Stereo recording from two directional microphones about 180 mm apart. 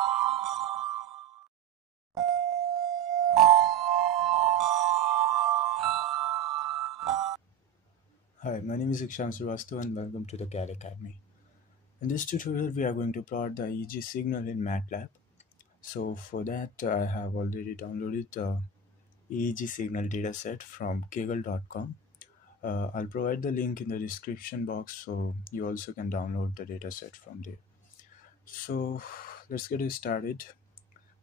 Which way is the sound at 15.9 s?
50° left (ahead or behind).